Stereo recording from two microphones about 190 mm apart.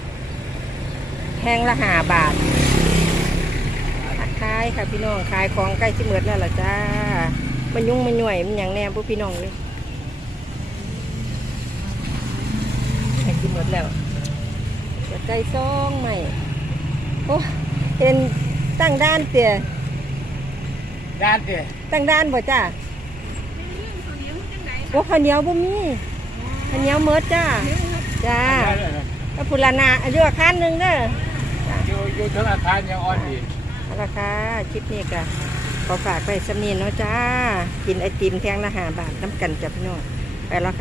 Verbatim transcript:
แห้งละห้าบาทขายค่ะพี่น้องขายของใกล้จะหมดแล้วล่ะจ้ามันยุ่งมันหน่วยมันอย่างแน่พวกพี่น้องเลยใกล้จะหมดแล้วใกล้ซองใหม่โอ้เห็นตั้งด้านเตี๋ยด้านเตี๋ยตั้งด้านบ่จ้าโอ้ข้าวเหนียวบ่มีข้าวเหนียวเมิดจ้าจ้าก็พุลานาอายุคันหนึ่งเด้ออยู่อยู่ธนาคารยังอ่อนดีราคาคลิปนี้ก็ขอฝากไปสำเนียนเนาะจ้ากินไอติมแท่งละห้าบาทน้ำกันจับพี่น้องไปแล้วค่ะ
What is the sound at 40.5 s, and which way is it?
Speech, centre (ahead or behind).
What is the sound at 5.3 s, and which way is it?
Speech, centre (ahead or behind).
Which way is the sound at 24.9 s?
10° right (ahead or behind).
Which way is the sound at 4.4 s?
Centre (ahead or behind).